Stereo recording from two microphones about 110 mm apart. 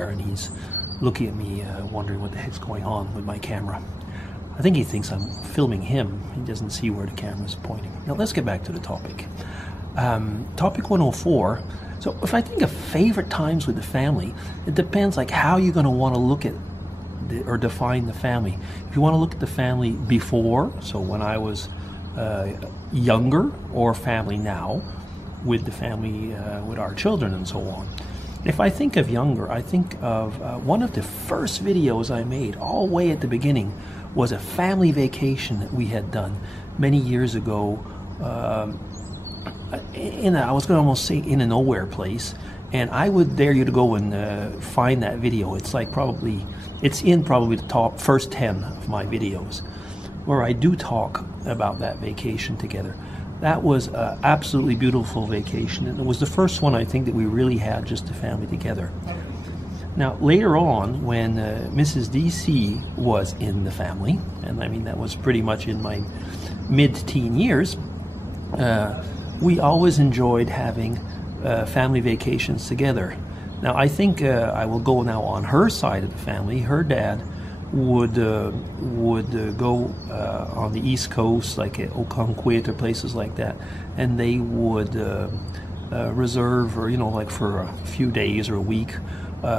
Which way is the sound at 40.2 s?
Centre (ahead or behind).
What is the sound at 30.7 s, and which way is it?
Speech, 10° left (ahead or behind).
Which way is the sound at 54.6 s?
15° right (ahead or behind).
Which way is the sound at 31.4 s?
5° right (ahead or behind).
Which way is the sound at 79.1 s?
20° right (ahead or behind).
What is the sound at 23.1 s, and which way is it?
Speech, centre (ahead or behind).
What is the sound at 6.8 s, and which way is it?
Speech, 90° left.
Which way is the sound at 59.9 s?
10° right (ahead or behind).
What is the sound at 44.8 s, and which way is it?
Speech, centre (ahead or behind).